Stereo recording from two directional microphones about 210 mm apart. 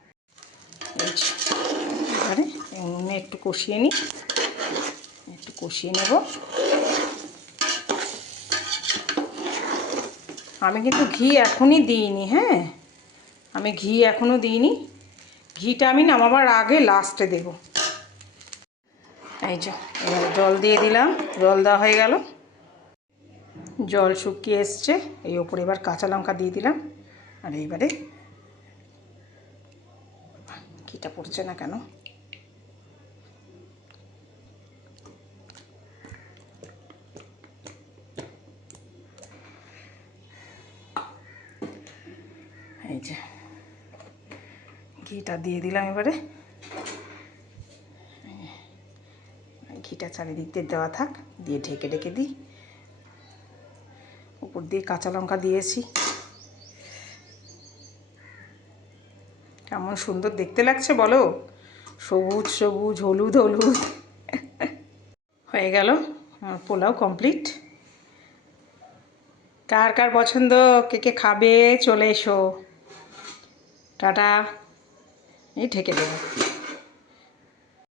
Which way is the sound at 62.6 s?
15° left (ahead or behind).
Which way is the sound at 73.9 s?
25° left (ahead or behind).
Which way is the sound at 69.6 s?
25° left (ahead or behind).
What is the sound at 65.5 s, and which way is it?
A woman's voice, 20° left (ahead or behind).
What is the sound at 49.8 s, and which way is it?
A woman's voice, 20° left (ahead or behind).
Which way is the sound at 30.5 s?
15° left (ahead or behind).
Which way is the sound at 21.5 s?
15° left (ahead or behind).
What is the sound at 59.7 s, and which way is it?
Speech, 15° left (ahead or behind).